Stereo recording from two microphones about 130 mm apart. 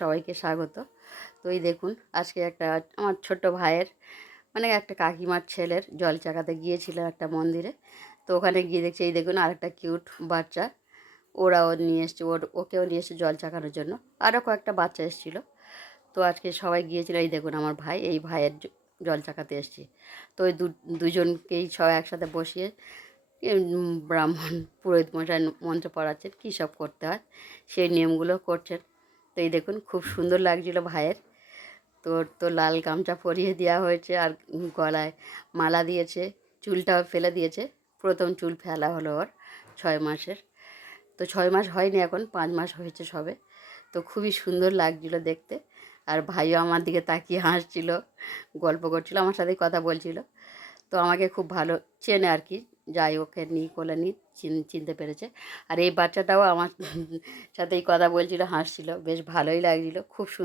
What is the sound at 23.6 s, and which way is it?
Speech, 10° right (ahead or behind).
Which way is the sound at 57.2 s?
20° right (ahead or behind).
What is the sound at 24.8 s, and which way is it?
Speech, 15° right (ahead or behind).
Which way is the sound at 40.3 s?
15° right (ahead or behind).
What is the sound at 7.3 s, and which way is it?
Speech, 10° right (ahead or behind).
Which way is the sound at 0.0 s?
15° right (ahead or behind).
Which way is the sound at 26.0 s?
15° right (ahead or behind).